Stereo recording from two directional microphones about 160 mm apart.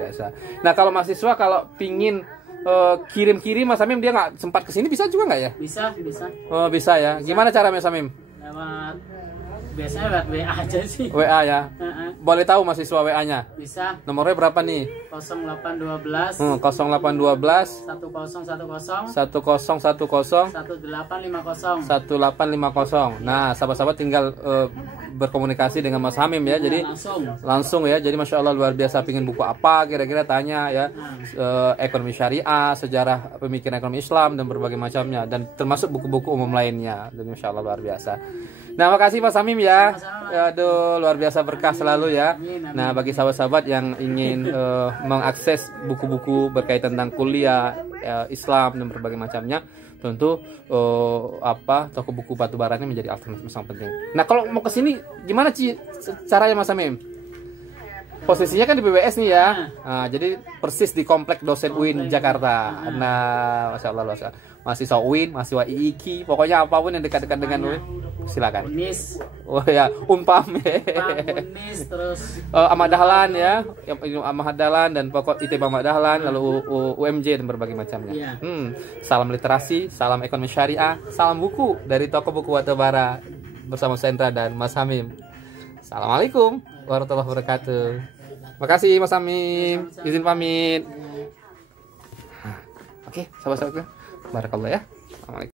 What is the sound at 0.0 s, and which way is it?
Speech, 15° right (ahead or behind).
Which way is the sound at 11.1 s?
15° right (ahead or behind).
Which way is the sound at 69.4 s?
15° right (ahead or behind).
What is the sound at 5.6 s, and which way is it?
A man's voice, 10° left (ahead or behind).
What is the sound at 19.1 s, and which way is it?
Speech, 15° right (ahead or behind).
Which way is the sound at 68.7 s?
10° left (ahead or behind).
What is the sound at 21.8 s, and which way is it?
Speech, 20° right (ahead or behind).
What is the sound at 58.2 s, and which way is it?
Speech, 15° right (ahead or behind).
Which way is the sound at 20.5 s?
10° left (ahead or behind).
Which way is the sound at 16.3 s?
15° right (ahead or behind).